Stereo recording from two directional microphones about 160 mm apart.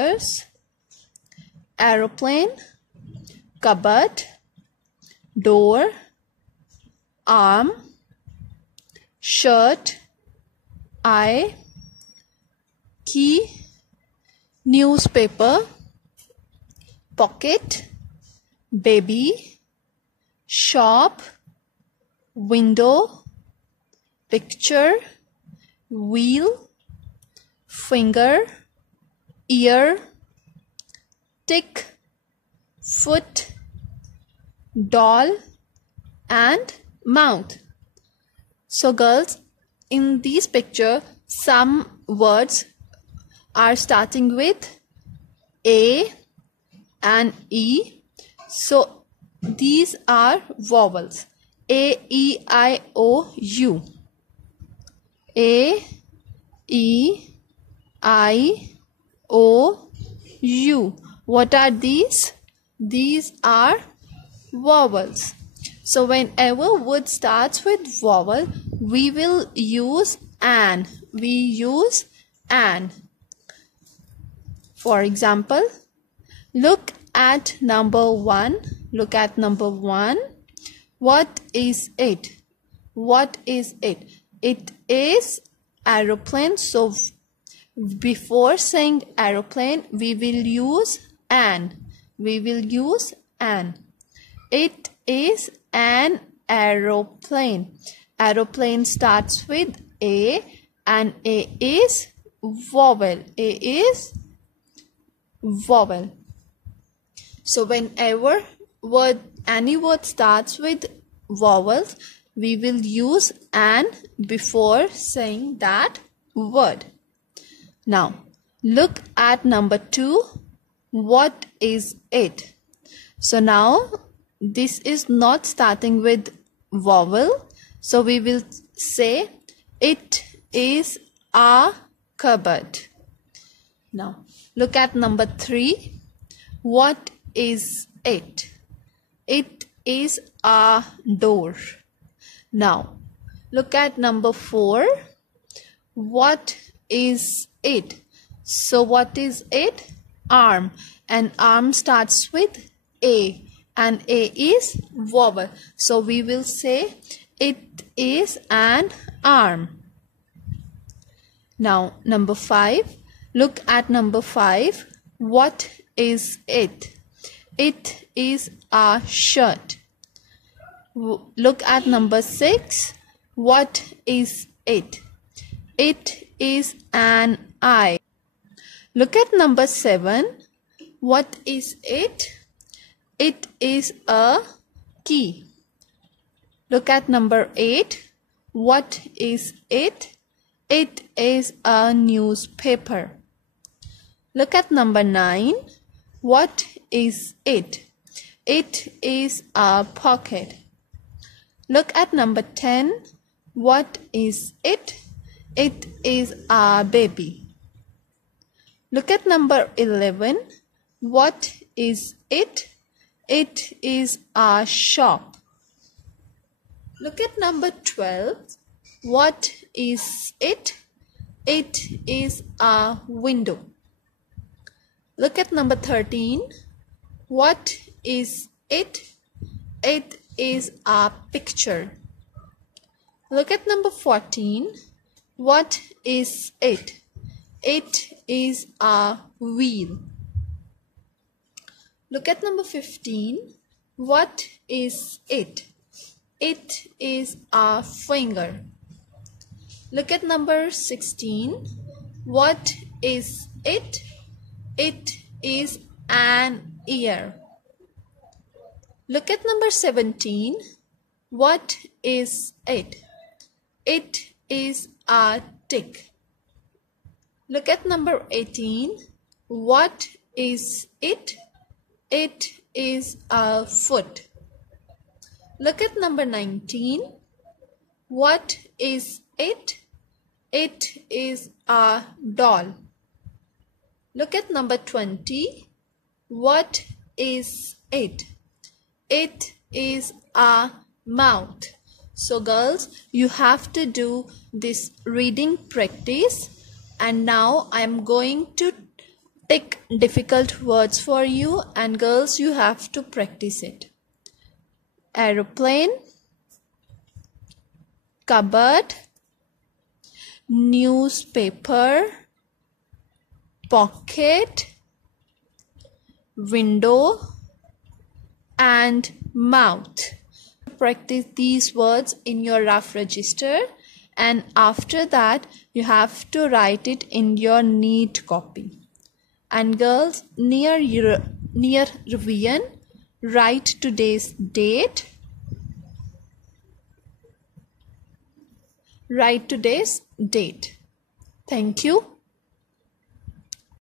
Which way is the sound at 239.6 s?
70° left (ahead or behind).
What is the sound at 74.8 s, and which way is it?
A woman's voice, 55° left (ahead or behind).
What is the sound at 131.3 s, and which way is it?
Speech, 55° left (ahead or behind).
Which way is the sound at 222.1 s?
70° left (ahead or behind).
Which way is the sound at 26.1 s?
60° left (ahead or behind).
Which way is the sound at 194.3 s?
60° left (ahead or behind).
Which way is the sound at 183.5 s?
70° left (ahead or behind).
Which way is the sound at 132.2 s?
65° left (ahead or behind).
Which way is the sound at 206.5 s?
60° left (ahead or behind).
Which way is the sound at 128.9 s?
60° left (ahead or behind).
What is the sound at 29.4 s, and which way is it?
A woman's voice, 60° left (ahead or behind).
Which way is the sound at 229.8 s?
70° left (ahead or behind).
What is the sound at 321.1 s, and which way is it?
A woman's voice, 70° left (ahead or behind).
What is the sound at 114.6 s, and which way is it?
A woman's voice, 70° left (ahead or behind).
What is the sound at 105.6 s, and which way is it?
A woman's voice, 55° left (ahead or behind).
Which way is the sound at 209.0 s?
60° left (ahead or behind).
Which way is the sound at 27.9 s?
55° left (ahead or behind).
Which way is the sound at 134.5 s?
60° left (ahead or behind).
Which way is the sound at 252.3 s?
75° left (ahead or behind).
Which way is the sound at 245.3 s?
70° left (ahead or behind).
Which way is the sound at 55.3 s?
60° left (ahead or behind).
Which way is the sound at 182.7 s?
60° left (ahead or behind).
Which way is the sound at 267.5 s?
70° left (ahead or behind).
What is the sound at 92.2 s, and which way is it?
A woman's voice, 55° left (ahead or behind).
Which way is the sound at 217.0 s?
70° left (ahead or behind).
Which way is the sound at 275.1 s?
75° left (ahead or behind).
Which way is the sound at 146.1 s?
60° left (ahead or behind).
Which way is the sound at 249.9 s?
75° left (ahead or behind).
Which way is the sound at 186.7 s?
60° left (ahead or behind).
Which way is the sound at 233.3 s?
75° left (ahead or behind).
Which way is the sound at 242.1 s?
75° left (ahead or behind).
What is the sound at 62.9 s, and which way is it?
A woman's voice, 75° left (ahead or behind).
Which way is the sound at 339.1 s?
60° left (ahead or behind).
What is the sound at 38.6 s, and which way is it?
A woman's voice, 60° left (ahead or behind).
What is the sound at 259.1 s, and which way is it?
A woman's voice, 70° left (ahead or behind).